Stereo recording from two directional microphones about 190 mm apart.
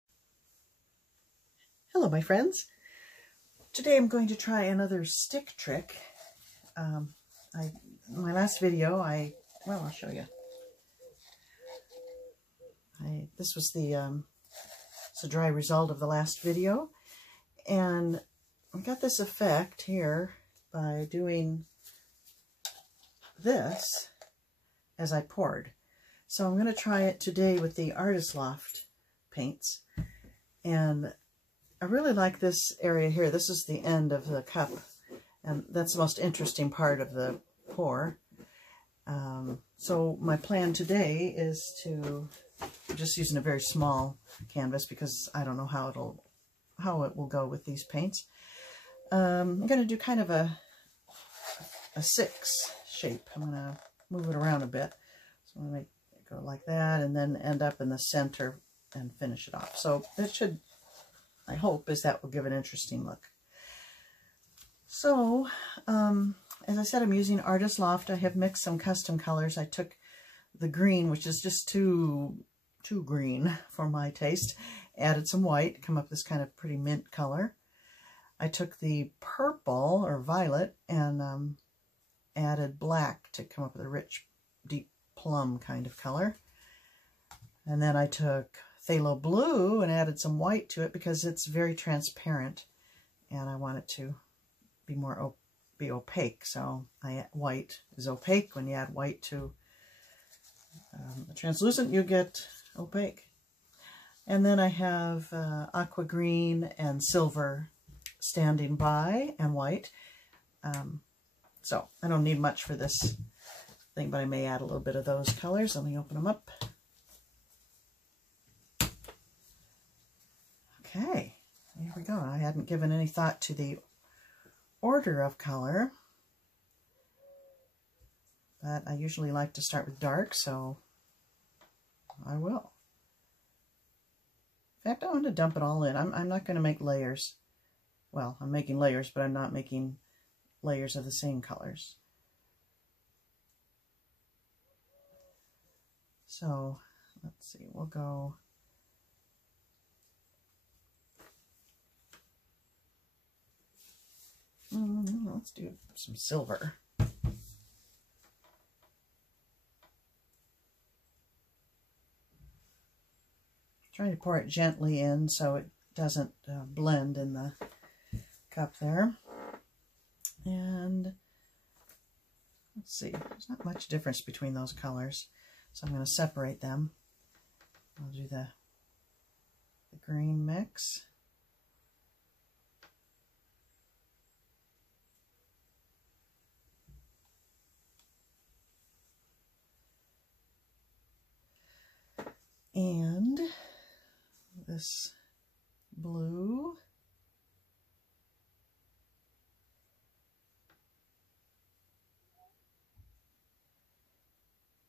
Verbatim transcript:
Hello, my friends. Today I'm going to try another stick trick. Um, I, in my last video, I, well, I'll show you. I, this was the, um, it's a dry result of the last video. And I got this effect here by doing this as I poured. So I'm going to try it today with the Artist Loft paints. And I really like this area here. This is the end of the cup, and that's the most interesting part of the pour. Um, so my plan today is to, I'm just using a very small canvas because I don't know how it'll, how it will go with these paints. Um, I'm going to do kind of a, a six shape. I'm going to move it around a bit. So I'm going to make it go like that and then end up in the center and finish it off. So it should, I hope, is that will give an interesting look. So, um, as I said, I'm using Artist Loft. I have mixed some custom colors. I took the green, which is just too, too green for my taste, added some white, come up with this kind of pretty mint color. I took the purple or violet and um, added black to come up with a rich, deep plum kind of color. And then I took phthalo blue and added some white to it because it's very transparent and I want it to be more op be opaque. So I white is opaque. When you add white to um, a translucent, you get opaque. And then I have uh, aqua green and silver standing by and white. Um, so I don't need much for this thing, but I may add a little bit of those colors. Let me open them up. Okay, here we go. I hadn't given any thought to the order of color, but I usually like to start with dark, so I will. In fact, I want to dump it all in. I'm, I'm not going to make layers. Well, I'm making layers, but I'm not making layers of the same colors. So, let's see, we'll go... Mm, let's do some silver. Trying to pour it gently in so it doesn't uh, blend in the cup there. And let's see, there's not much difference between those colors, so I'm going to separate them. I'll do the, the green mix. And this blue.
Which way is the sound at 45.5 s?
15° left (ahead or behind).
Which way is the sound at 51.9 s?
20° left (ahead or behind).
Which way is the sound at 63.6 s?
15° left (ahead or behind).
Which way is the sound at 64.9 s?
15° left (ahead or behind).